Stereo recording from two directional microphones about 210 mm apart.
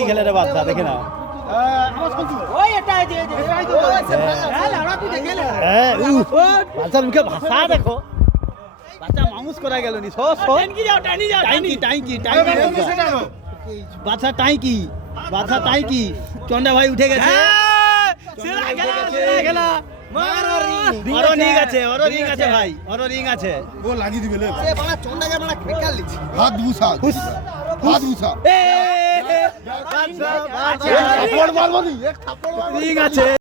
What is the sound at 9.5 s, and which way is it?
Speech, centre (ahead or behind).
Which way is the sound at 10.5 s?
30° right (ahead or behind).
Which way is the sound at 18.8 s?
25° right (ahead or behind).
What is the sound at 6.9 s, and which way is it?
A man's voice, 20° right (ahead or behind).